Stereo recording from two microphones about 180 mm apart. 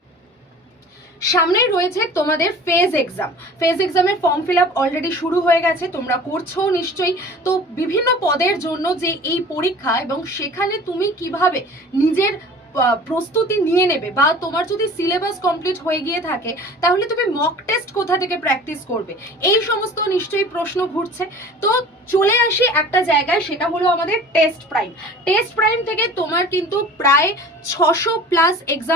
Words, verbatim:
সামনে রয়েছে তোমাদের ফেজ এক্সাম। ফেজ এক্সামের ফর্ম ফিল আপ অলরেডি শুরু হয়ে গেছে, তোমরা করছো নিশ্চয়ই। তো বিভিন্ন পদের জন্য যে এই পরীক্ষা এবং সেখানে তুমি কিভাবে নিজের প্রস্তুতি নিয়ে নেবে, বা তোমার যদি সিলেবাস কমপ্লিট হয়ে গিয়ে থাকে তাহলে তুমি মক টেস্ট কোথা থেকে প্র্যাকটিস করবে, এই সমস্ত নিশ্চয়ই প্রশ্ন ঘুরছে। তো চলে আসি একটা জায়গায়, সেটা হলো আমাদের টেস্ট প্রাইম। টেস্ট প্রাইম থেকে তোমার কিন্তু প্রায় ছশো প্লাস এক্সাম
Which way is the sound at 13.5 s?
15° left (ahead or behind).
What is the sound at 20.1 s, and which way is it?
A woman's voice, 10° left (ahead or behind).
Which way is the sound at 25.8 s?
10° left (ahead or behind).